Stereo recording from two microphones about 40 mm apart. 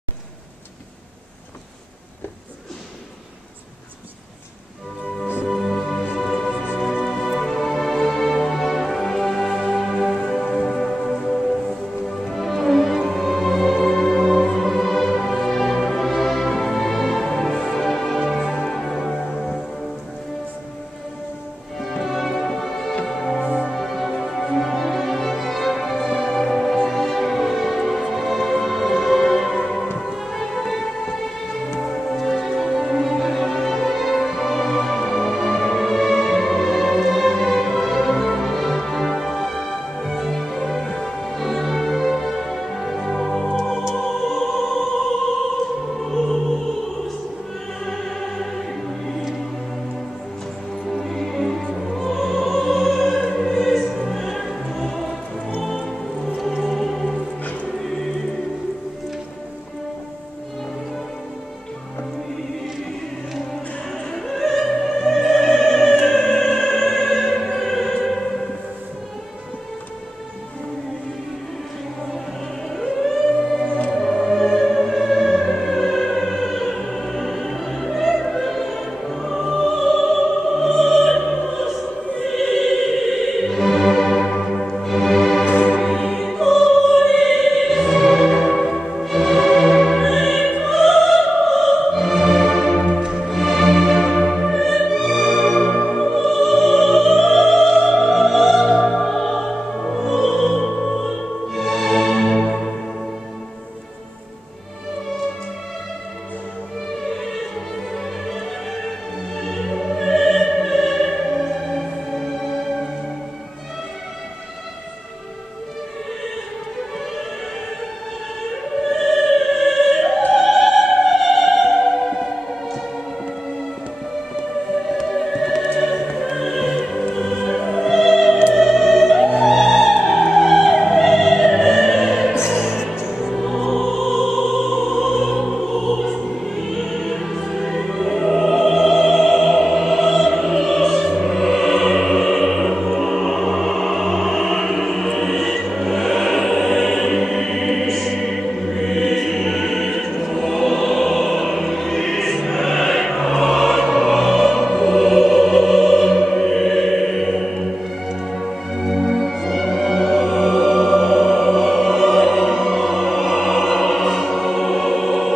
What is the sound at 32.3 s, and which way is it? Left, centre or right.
Music, centre.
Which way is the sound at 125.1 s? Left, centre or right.
Centre.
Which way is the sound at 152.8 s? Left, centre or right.
Centre.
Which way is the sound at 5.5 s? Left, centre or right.
Centre.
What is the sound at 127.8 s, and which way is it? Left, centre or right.
Opera, centre.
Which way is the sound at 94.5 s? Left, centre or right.
Centre.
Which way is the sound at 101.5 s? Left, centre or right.
Centre.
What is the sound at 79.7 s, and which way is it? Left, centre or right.
Opera, centre.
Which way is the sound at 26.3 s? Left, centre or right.
Centre.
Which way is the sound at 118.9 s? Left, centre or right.
Centre.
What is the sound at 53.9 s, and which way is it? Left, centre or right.
Music, centre.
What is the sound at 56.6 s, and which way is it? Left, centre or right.
Music, centre.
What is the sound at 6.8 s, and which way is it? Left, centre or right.
Music, centre.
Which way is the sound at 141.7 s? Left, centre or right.
Centre.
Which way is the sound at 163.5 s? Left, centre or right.
Centre.